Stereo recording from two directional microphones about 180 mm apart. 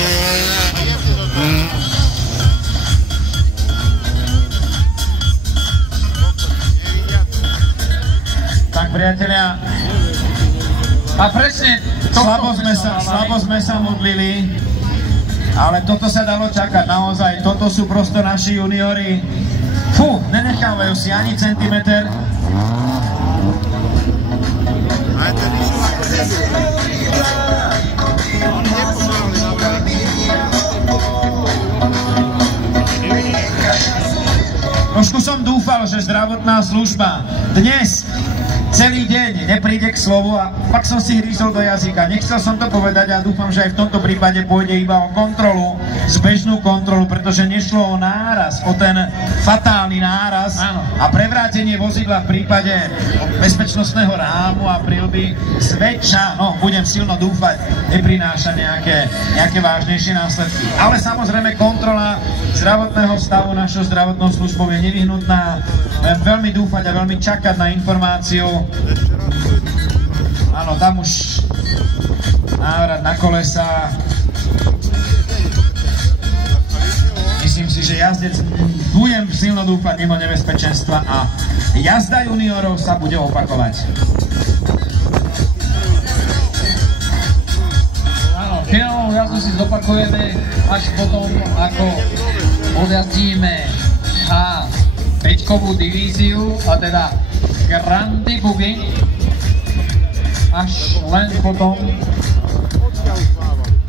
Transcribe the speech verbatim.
Priatelia, a presne slabo sme, sa, slabo sme sa modlili, ale toto sa dalo čakať naozaj, toto sú prosto naši juniori. Fú, nenechávajú si ani centimeter. Trošku som dúfal, že zdravotná služba dnes celý deň nepríde k slovu a pak som si hrízol do jazyka. Nechcel som to povedať a dúfam, že aj v tomto prípade pôjde iba o kontrolu, zbežnú kontrolu, pretože nešlo o náraz, o ten fatálny náraz. Áno. A prevrátenie vozidla v prípade bezpečnostného rámu a prilby zväčša, no budem silno dúfať, neprináša nejaké, nejaké vážnejšie následky. Ale samozrejme kontrola zdravotného stavu našou zdravotnou službou je nevyhnutná. Veľmi dúfať a veľmi čakať na informáciu. Áno, tam už návrat na kolesa. Myslím si, že jazdec, budem silno dúfať mimo nebezpečenstva a jazda juniorov sa bude opakovať. Áno, finálnu jazdu si zopakujeme až potom, ako odjazdíme há päťkovú divíziu, a teda Grandi Buggy, až len potom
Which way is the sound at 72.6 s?
35° left (ahead or behind).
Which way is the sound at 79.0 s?
50° left (ahead or behind).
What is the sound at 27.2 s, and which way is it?
Music, 35° left (ahead or behind).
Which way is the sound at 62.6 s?
35° left (ahead or behind).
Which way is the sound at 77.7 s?
55° left (ahead or behind).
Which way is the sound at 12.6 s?
35° left (ahead or behind).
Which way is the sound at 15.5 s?
35° left (ahead or behind).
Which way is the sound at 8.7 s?
40° left (ahead or behind).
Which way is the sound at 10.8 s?
35° left (ahead or behind).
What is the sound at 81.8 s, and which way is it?
A man's voice, 55° left (ahead or behind).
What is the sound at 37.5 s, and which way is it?
A man's voice, 35° left (ahead or behind).